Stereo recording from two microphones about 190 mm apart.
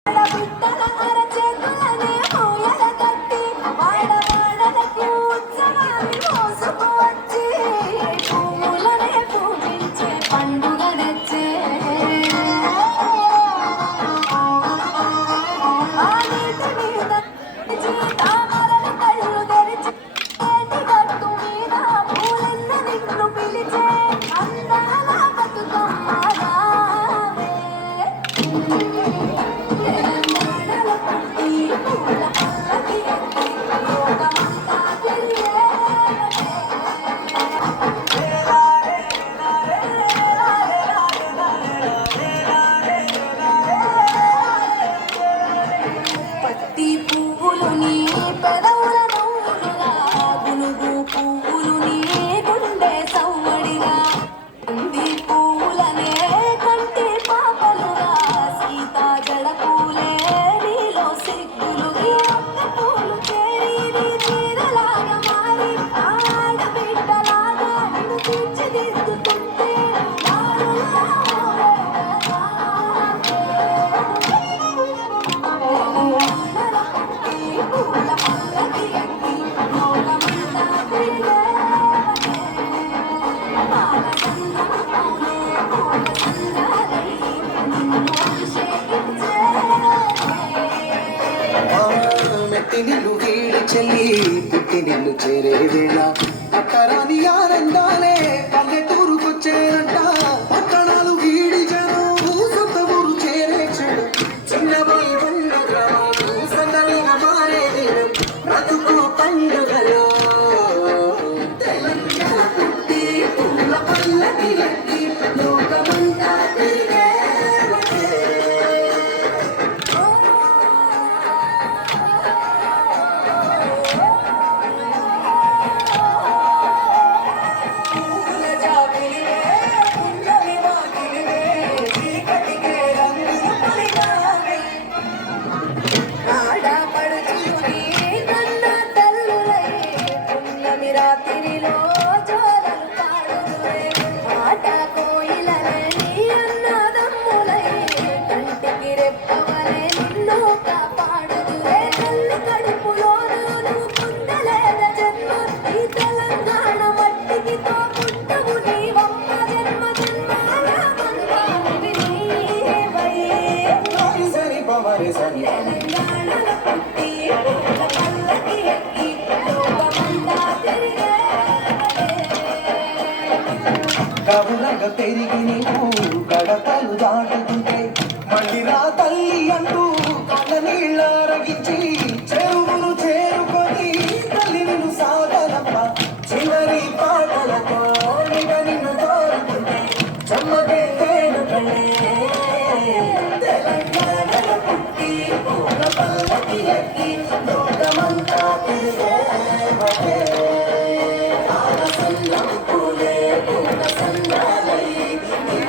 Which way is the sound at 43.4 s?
20° left (ahead or behind).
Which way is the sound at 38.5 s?
20° left (ahead or behind).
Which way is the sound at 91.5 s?
35° left (ahead or behind).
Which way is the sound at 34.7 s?
25° left (ahead or behind).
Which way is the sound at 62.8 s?
30° left (ahead or behind).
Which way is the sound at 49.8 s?
30° left (ahead or behind).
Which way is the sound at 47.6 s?
25° left (ahead or behind).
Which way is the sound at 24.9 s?
20° left (ahead or behind).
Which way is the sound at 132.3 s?
45° left (ahead or behind).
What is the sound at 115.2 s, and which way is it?
Music, 60° left (ahead or behind).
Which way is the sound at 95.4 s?
55° left (ahead or behind).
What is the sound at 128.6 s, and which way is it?
Music, 50° left (ahead or behind).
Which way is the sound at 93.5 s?
50° left (ahead or behind).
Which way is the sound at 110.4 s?
60° left (ahead or behind).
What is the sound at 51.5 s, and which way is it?
Music, 30° left (ahead or behind).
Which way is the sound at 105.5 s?
60° left (ahead or behind).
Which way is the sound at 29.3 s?
25° left (ahead or behind).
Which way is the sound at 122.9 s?
55° left (ahead or behind).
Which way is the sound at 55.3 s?
30° left (ahead or behind).